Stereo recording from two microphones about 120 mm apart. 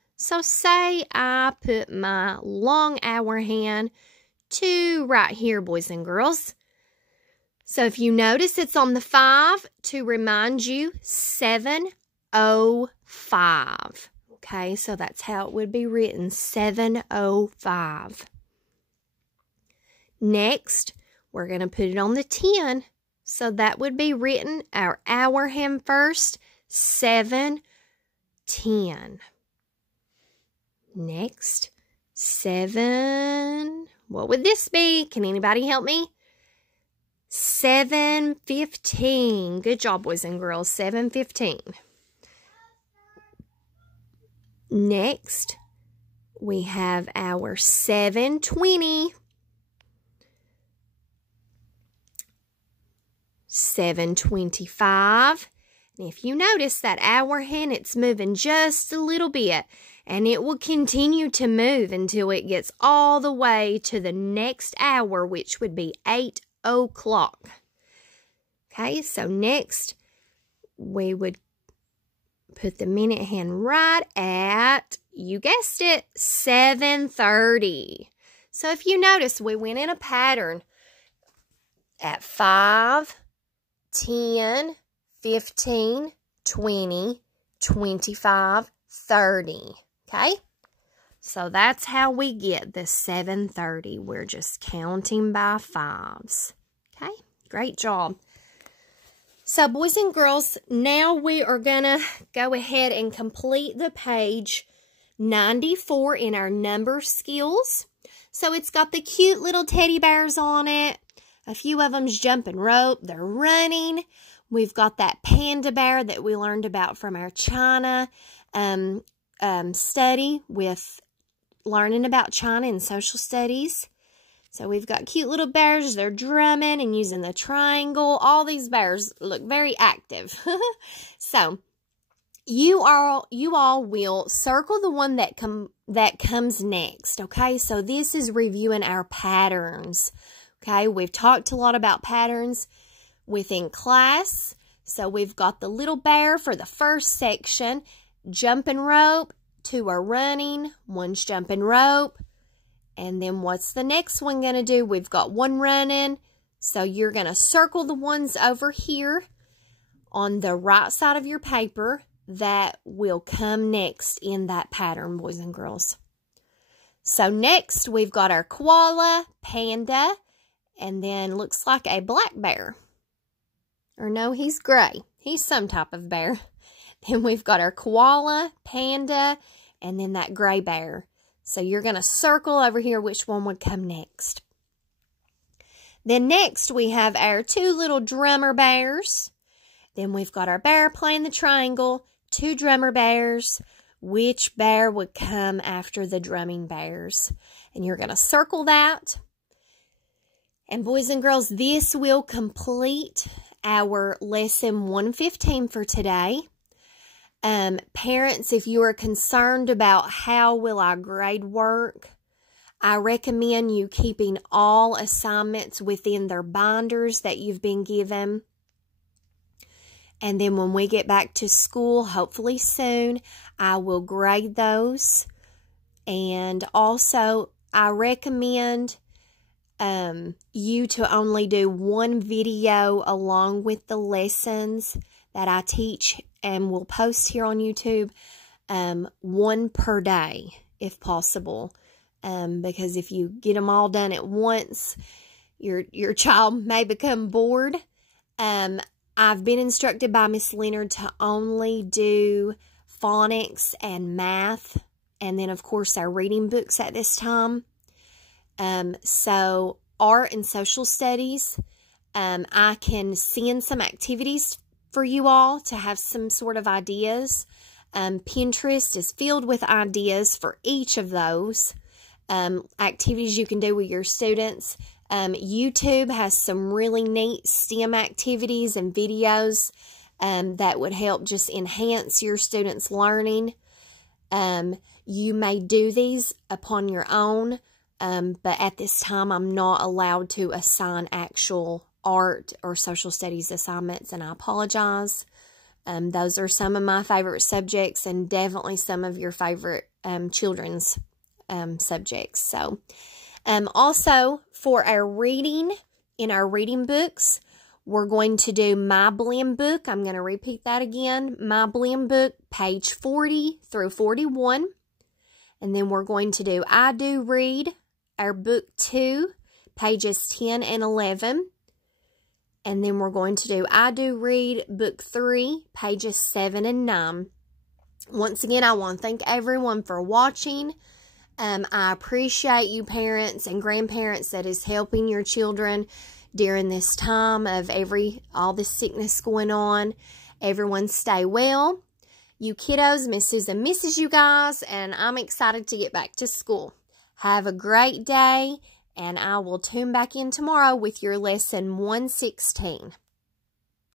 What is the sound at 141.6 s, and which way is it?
A woman's voice, 70° left (ahead or behind).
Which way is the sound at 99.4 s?
35° left (ahead or behind).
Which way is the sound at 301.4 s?
50° left (ahead or behind).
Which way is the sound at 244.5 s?
60° left (ahead or behind).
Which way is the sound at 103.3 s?
65° left (ahead or behind).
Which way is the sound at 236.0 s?
55° left (ahead or behind).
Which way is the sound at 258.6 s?
55° left (ahead or behind).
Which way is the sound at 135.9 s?
55° left (ahead or behind).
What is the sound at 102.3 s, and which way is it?
Speech, 5° left (ahead or behind).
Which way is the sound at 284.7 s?
35° left (ahead or behind).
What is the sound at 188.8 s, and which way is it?
Speech, 50° left (ahead or behind).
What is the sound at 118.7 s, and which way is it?
Speech, 35° left (ahead or behind).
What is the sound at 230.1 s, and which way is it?
A woman's voice, 40° left (ahead or behind).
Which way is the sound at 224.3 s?
60° left (ahead or behind).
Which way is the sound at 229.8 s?
60° left (ahead or behind).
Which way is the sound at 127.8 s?
45° left (ahead or behind).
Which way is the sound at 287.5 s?
50° left (ahead or behind).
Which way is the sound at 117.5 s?
60° left (ahead or behind).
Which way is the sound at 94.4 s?
20° left (ahead or behind).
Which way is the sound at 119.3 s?
55° left (ahead or behind).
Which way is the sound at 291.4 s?
35° left (ahead or behind).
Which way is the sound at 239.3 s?
40° left (ahead or behind).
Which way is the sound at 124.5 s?
65° left (ahead or behind).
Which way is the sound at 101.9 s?
20° left (ahead or behind).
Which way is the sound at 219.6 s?
50° left (ahead or behind).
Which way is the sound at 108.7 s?
75° left (ahead or behind).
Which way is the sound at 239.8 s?
70° left (ahead or behind).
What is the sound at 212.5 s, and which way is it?
A woman's voice, 45° left (ahead or behind).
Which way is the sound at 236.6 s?
50° left (ahead or behind).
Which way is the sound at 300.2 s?
35° left (ahead or behind).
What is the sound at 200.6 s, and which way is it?
A woman's voice, 55° left (ahead or behind).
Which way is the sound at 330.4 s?
35° left (ahead or behind).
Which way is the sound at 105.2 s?
55° left (ahead or behind).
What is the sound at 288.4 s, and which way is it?
Speech, 50° left (ahead or behind).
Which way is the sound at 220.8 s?
60° left (ahead or behind).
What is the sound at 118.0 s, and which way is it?
Speech, 55° left (ahead or behind).